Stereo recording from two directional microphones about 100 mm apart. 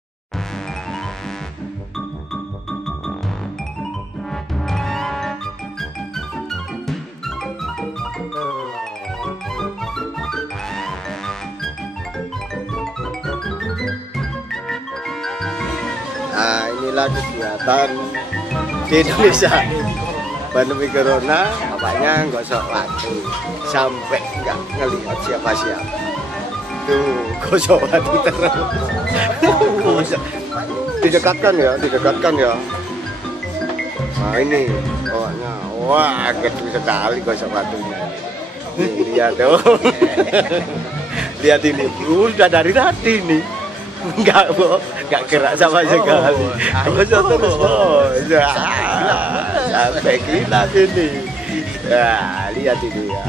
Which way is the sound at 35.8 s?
15° right (ahead or behind).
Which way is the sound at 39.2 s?
15° right (ahead or behind).